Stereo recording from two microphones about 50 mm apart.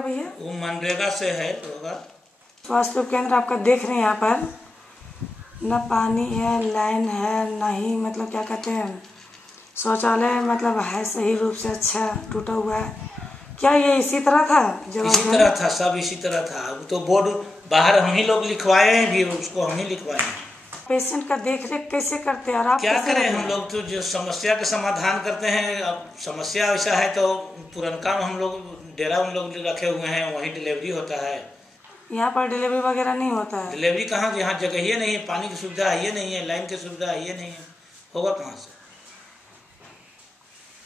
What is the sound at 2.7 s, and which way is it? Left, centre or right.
A woman's voice, centre.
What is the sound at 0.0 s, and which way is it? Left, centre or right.
Speech, centre.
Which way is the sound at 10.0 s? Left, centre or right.
Left.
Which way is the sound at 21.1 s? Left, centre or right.
Left.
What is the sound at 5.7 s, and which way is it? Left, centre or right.
Speech, centre.